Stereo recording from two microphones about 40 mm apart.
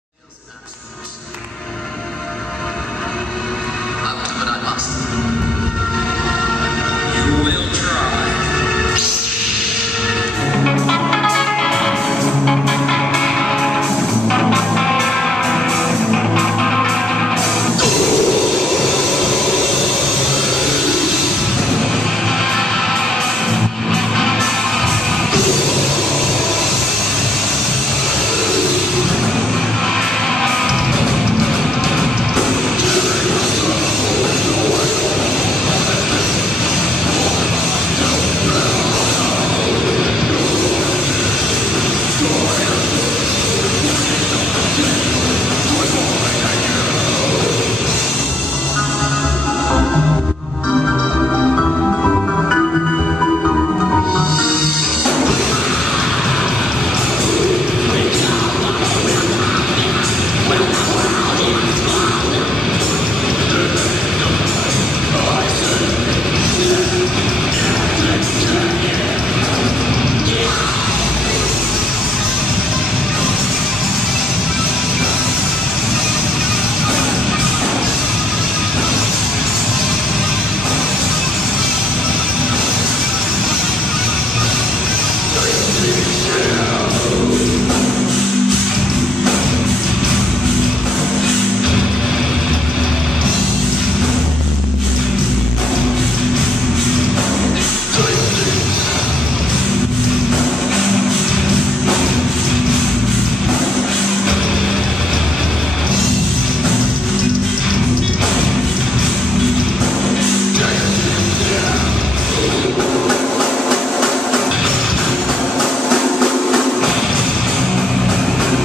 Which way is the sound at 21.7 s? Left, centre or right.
Centre.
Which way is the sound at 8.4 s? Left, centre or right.
Centre.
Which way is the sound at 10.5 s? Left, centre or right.
Centre.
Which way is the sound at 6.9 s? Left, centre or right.
Right.